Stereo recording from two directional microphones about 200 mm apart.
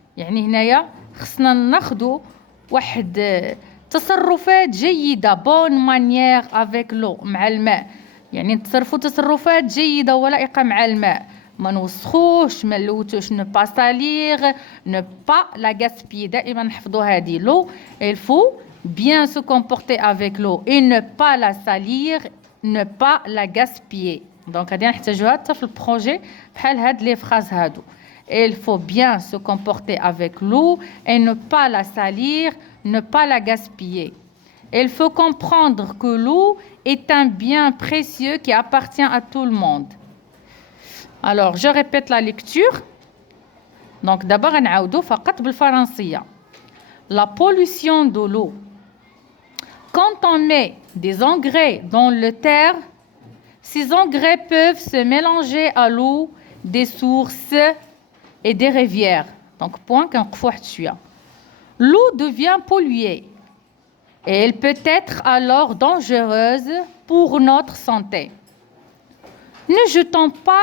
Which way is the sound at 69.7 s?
45° left (ahead or behind).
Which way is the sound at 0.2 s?
50° left (ahead or behind).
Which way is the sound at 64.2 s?
50° left (ahead or behind).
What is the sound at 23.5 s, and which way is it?
Speech, 45° left (ahead or behind).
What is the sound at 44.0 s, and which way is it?
Speech, 45° left (ahead or behind).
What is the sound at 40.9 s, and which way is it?
Speech, 45° left (ahead or behind).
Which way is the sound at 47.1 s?
45° left (ahead or behind).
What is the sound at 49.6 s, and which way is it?
A woman's voice, 45° left (ahead or behind).